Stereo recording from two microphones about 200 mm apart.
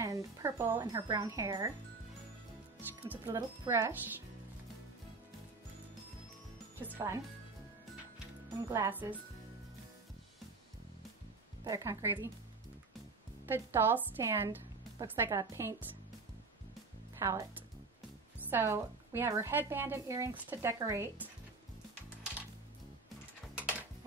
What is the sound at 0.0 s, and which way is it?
Speech, 15° right (ahead or behind).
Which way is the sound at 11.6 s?
15° right (ahead or behind).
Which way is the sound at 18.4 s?
10° right (ahead or behind).